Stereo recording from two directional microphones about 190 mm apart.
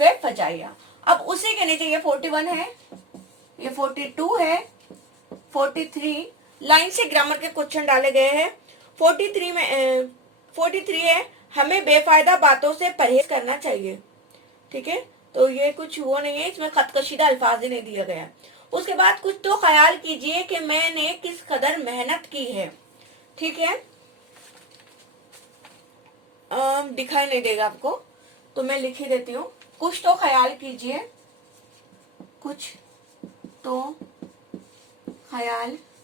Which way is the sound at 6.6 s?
30° right (ahead or behind).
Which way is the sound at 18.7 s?
30° right (ahead or behind).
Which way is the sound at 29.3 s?
25° right (ahead or behind).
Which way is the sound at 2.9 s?
5° left (ahead or behind).